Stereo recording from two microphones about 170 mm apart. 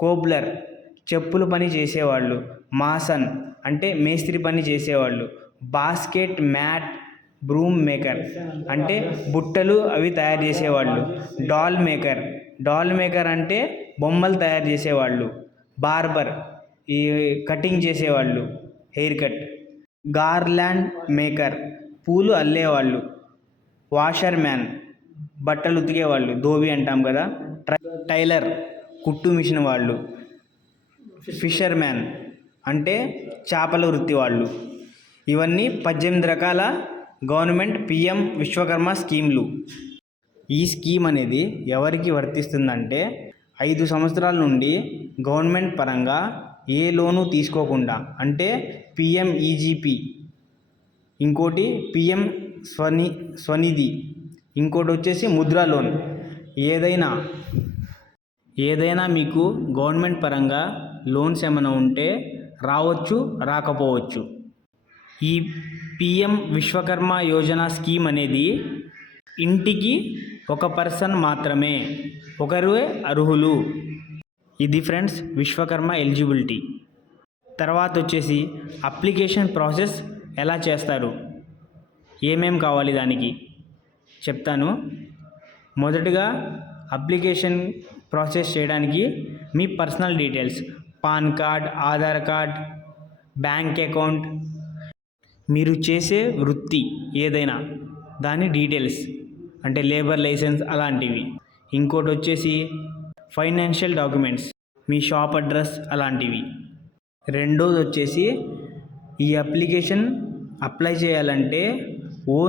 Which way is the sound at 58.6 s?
30° left (ahead or behind).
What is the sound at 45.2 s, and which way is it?
A man's voice, 20° left (ahead or behind).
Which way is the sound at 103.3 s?
35° left (ahead or behind).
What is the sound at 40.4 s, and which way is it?
Speech, 35° left (ahead or behind).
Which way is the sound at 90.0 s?
30° left (ahead or behind).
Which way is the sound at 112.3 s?
20° left (ahead or behind).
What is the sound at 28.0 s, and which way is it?
A man's voice, 35° left (ahead or behind).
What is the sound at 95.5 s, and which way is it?
Speech, 40° left (ahead or behind).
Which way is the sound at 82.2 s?
30° left (ahead or behind).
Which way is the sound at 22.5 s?
15° left (ahead or behind).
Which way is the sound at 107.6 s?
25° left (ahead or behind).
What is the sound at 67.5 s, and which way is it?
A man's voice, 30° left (ahead or behind).